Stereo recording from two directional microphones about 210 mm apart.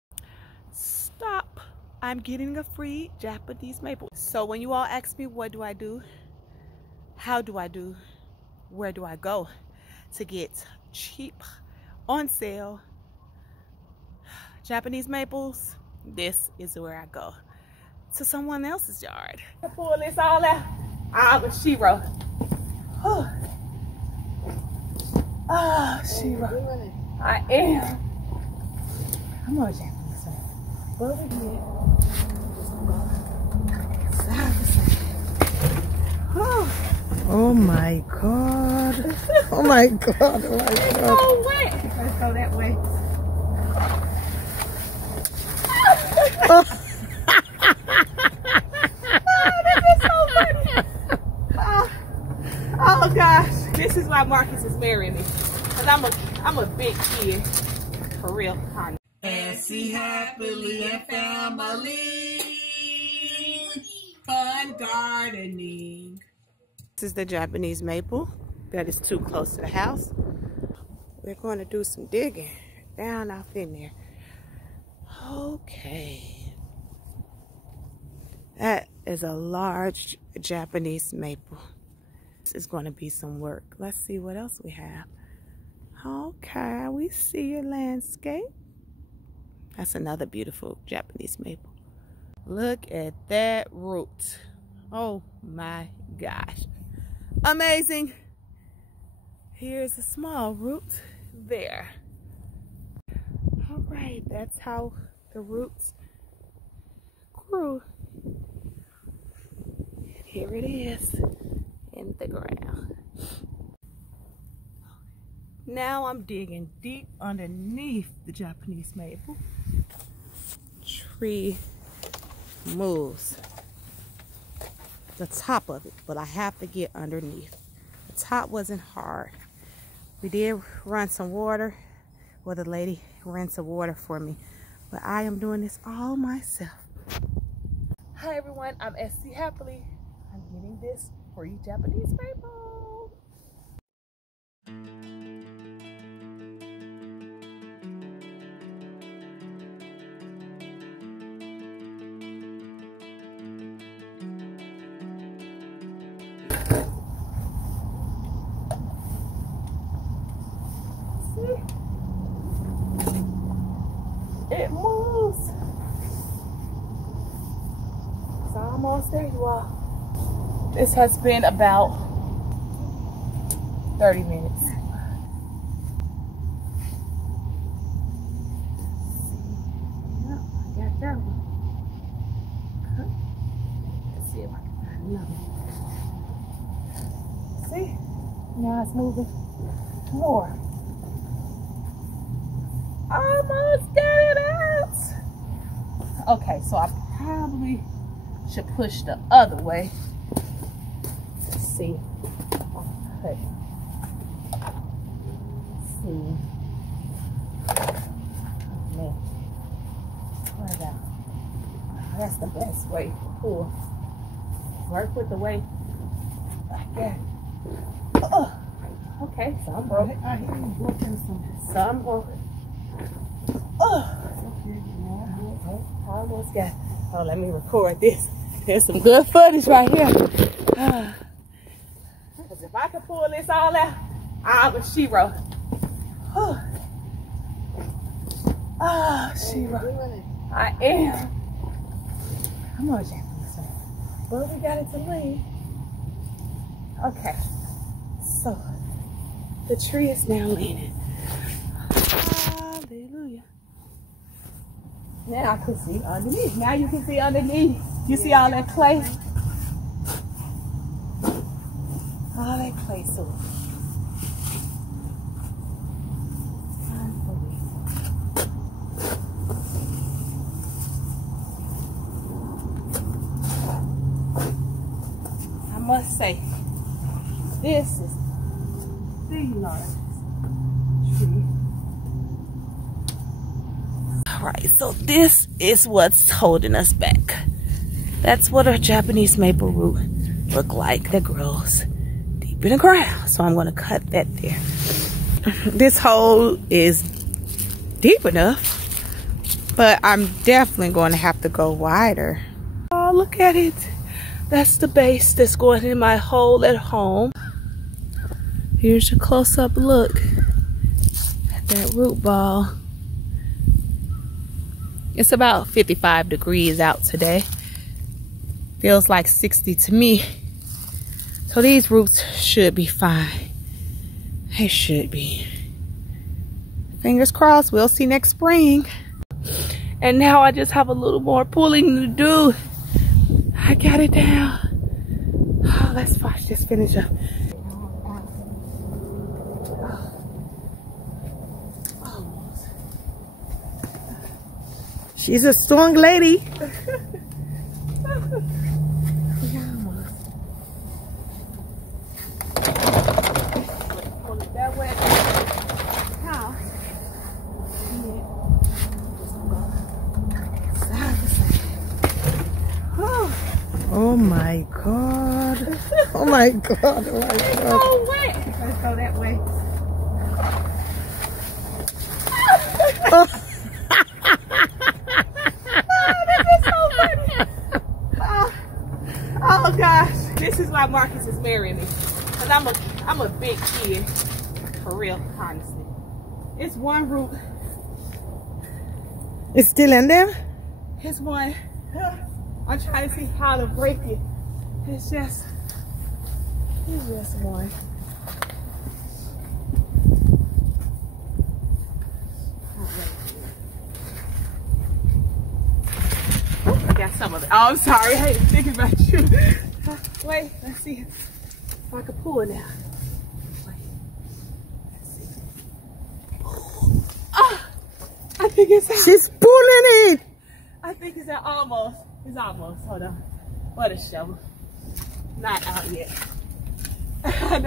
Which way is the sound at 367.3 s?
25° left (ahead or behind).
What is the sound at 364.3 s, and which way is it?
Speech, 5° left (ahead or behind).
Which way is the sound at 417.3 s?
Centre (ahead or behind).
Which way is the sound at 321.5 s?
5° right (ahead or behind).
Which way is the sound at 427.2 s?
Centre (ahead or behind).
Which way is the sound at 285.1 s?
10° right (ahead or behind).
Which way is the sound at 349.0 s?
Centre (ahead or behind).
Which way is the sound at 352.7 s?
30° left (ahead or behind).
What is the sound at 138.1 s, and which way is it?
Speech, centre (ahead or behind).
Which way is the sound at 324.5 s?
Centre (ahead or behind).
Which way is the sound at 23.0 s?
Centre (ahead or behind).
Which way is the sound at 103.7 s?
5° left (ahead or behind).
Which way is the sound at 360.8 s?
Centre (ahead or behind).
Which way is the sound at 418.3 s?
Centre (ahead or behind).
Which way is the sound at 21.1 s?
10° left (ahead or behind).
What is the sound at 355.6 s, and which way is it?
Pigeon, 30° left (ahead or behind).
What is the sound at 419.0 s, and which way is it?
Speech, 10° left (ahead or behind).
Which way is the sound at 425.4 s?
5° left (ahead or behind).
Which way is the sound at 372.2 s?
20° left (ahead or behind).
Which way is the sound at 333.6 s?
5° right (ahead or behind).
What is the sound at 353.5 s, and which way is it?
Sewing machine, 20° left (ahead or behind).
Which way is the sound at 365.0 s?
10° left (ahead or behind).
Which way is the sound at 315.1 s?
Centre (ahead or behind).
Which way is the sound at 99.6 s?
10° left (ahead or behind).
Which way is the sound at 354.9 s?
30° left (ahead or behind).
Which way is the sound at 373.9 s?
5° left (ahead or behind).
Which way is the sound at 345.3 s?
10° left (ahead or behind).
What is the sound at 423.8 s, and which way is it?
Speech, 15° left (ahead or behind).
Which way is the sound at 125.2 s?
5° left (ahead or behind).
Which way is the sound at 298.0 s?
5° right (ahead or behind).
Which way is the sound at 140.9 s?
Centre (ahead or behind).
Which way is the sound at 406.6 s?
5° left (ahead or behind).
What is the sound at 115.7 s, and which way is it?
Speech, centre (ahead or behind).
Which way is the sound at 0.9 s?
Centre (ahead or behind).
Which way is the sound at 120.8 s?
5° right (ahead or behind).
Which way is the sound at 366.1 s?
10° left (ahead or behind).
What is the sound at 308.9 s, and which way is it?
Speech, centre (ahead or behind).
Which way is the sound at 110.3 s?
10° right (ahead or behind).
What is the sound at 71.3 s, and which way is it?
Speech, centre (ahead or behind).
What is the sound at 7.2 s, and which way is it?
Speech, centre (ahead or behind).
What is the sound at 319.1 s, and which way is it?
Speech, 5° left (ahead or behind).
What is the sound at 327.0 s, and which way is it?
Speech, centre (ahead or behind).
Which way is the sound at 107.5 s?
Centre (ahead or behind).